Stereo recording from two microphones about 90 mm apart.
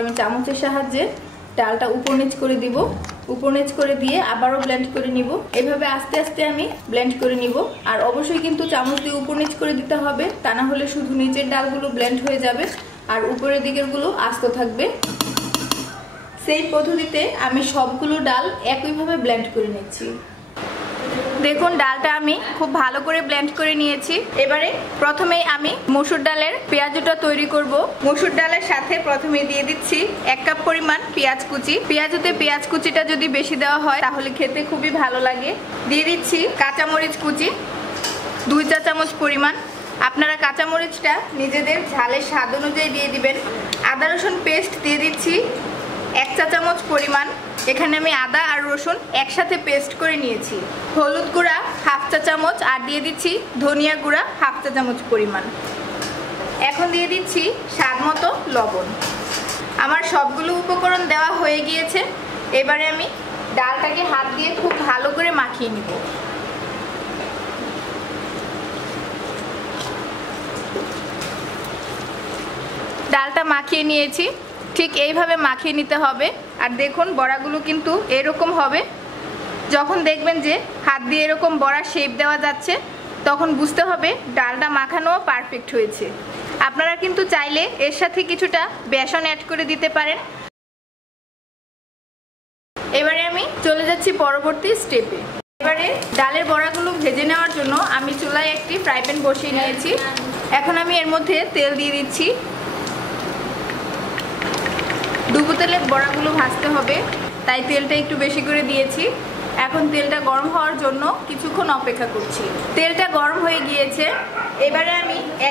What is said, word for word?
আমি চামচের সাহায্যে ডালটা উপর নিচ করে দিব, উপর নিচ করে দিয়ে আবারও ব্লেন্ড করে নিব। এভাবে আস্তে আস্তে আমি ব্লেন্ড করে নিব। আর অবশ্যই কিন্তু চামচ দিয়ে উপর নিচ করে দিতে হবে, তা না হলে শুধু নিচের ডালগুলো ব্লেন্ড হয়ে যাবে আর উপরের দিকেরগুলো আস্ত থাকবে। সেই পদ্ধতিতে আমি সবগুলো ডাল একইভাবে ব্লেন্ড করে নিচ্ছি। দেখুন ডালটা আমি খুব ভালো করে ব্লেন্ড করে নিয়েছি। এবারে প্রথমেই আমি মসুর ডালের পেঁয়াজুটা তৈরি করব। মসুর ডালের সাথে প্রথমে দিয়ে দিচ্ছি এক কাপ পরিমাণ পেঁয়াজ কুচি। পেঁয়াজুতে পেঁয়াজ কুচিটা যদি বেশি দেওয়া হয় তাহলে খেতে খুবই ভালো লাগে। দিয়ে দিচ্ছি কাঁচামরিচ কুচি দুই চা চামচ পরিমাণ। আপনারা কাঁচামরিচটা নিজেদের ঝালের স্বাদ অনুযায়ী দিয়ে দিবেন। আদা রসুন পেস্ট দিয়ে দিচ্ছি এক চা চামচ পরিমাণ। এখানে আমি আদা আর রসুন একসাথে পেস্ট করে নিয়েছি। হলুদ গুঁড়া হাফ চা চামচ আর দিয়ে দিচ্ছি ধনিয়া গুঁড়া হাফ চা চামচ পরিমাণ। এখন দিয়ে দিচ্ছি স্বাদ মতো লবণ। আমার সবগুলো উপকরণ দেওয়া হয়ে গিয়েছে। এবারে আমি ডালটাকে হাত দিয়ে খুব ভালো করে মাখিয়ে নিব। ডালটা মাখিয়ে নিয়েছি, ঠিক এইভাবে মাখিয়ে নিতে হবে। আর দেখুন বড়াগুলো কিন্তু এরকম হবে। যখন দেখবেন যে হাত দিয়ে এরকম বড়া শেপ দেওয়া যাচ্ছে তখন বুঝতে হবে ডালটা মাখানো পারফেক্ট হয়েছে। আপনারা কিন্তু চাইলে এর সাথে কিছুটা বেসন অ্যাড করে দিতে পারেন। এবারে আমি চলে যাচ্ছি পরবর্তী স্টেপে। এবারে ডালের বড়াগুলো ভেজে নেওয়ার জন্য আমি চুলায় একটি ফ্রাই প্যান বসিয়ে নিয়েছি। এখন আমি এর মধ্যে তেল দিয়ে দিচ্ছি। ডুবো তেলে বড়াগুলো ভাজতে হবে, তাই তেলটা একটু বেশি করে দিয়েছি। এখন তেলটা গরম হওয়ার জন্য কিছুক্ষণ অপেক্ষা করছি। তেলটা গরম হয়ে গিয়েছে। এবারে আমি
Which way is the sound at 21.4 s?
10° left (ahead or behind).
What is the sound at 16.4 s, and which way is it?
A woman's voice, 15° left (ahead or behind).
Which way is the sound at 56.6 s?
15° left (ahead or behind).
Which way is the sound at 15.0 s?
Centre (ahead or behind).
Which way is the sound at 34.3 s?
15° left (ahead or behind).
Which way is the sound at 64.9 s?
15° left (ahead or behind).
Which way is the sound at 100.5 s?
5° left (ahead or behind).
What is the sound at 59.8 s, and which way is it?
A woman's voice, 5° left (ahead or behind).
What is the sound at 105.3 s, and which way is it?
A woman's voice, centre (ahead or behind).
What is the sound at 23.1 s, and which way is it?
A woman's voice, 5° left (ahead or behind).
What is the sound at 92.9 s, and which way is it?
A woman's voice, 5° left (ahead or behind).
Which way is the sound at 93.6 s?
15° left (ahead or behind).